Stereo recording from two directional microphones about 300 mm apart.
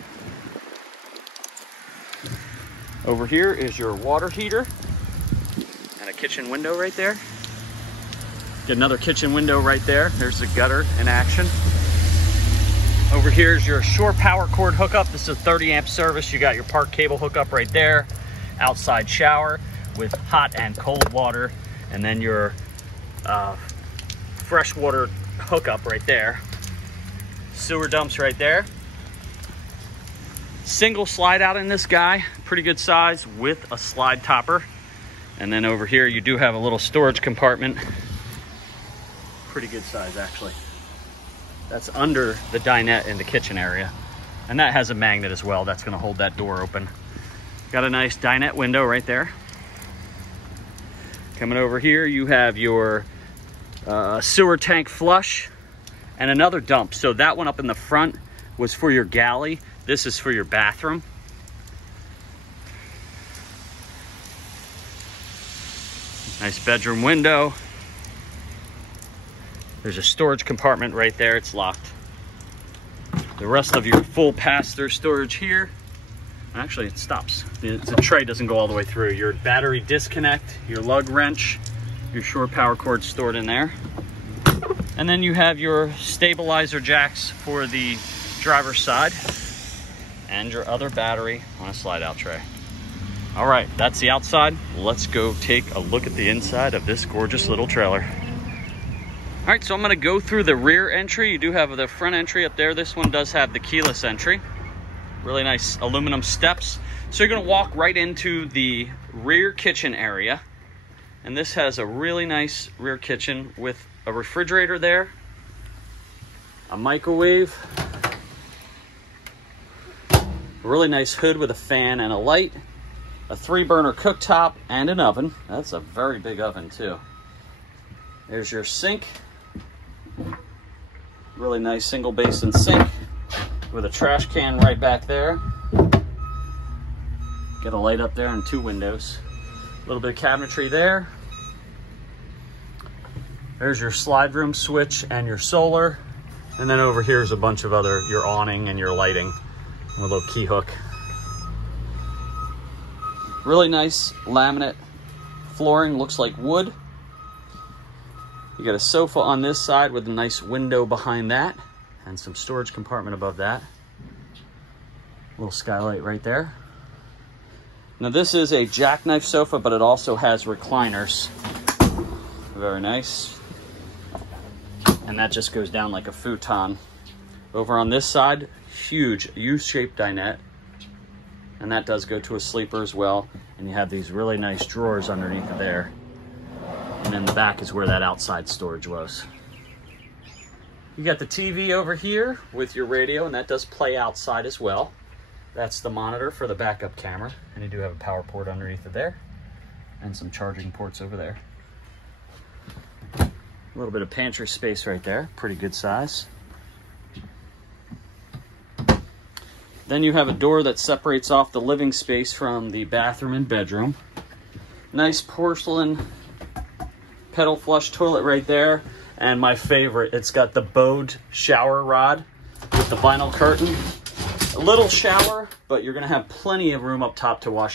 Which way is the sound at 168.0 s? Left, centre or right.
Centre.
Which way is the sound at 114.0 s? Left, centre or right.
Centre.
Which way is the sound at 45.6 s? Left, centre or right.
Centre.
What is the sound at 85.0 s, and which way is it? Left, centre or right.
Speech, centre.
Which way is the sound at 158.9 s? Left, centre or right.
Centre.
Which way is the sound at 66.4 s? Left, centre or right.
Centre.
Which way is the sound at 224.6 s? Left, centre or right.
Centre.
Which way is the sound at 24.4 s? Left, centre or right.
Centre.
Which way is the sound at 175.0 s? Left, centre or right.
Centre.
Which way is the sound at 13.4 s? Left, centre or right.
Centre.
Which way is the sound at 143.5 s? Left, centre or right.
Centre.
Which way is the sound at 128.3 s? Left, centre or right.
Centre.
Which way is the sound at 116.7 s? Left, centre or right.
Centre.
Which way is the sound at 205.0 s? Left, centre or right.
Centre.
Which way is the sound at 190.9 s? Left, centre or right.
Centre.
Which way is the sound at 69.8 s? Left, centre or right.
Centre.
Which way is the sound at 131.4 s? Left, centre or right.
Centre.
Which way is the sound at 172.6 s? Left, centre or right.
Centre.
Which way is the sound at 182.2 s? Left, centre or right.
Centre.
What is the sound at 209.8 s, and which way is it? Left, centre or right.
Speech, centre.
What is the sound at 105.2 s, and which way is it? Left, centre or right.
Speech, centre.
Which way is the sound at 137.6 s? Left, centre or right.
Centre.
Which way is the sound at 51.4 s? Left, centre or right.
Centre.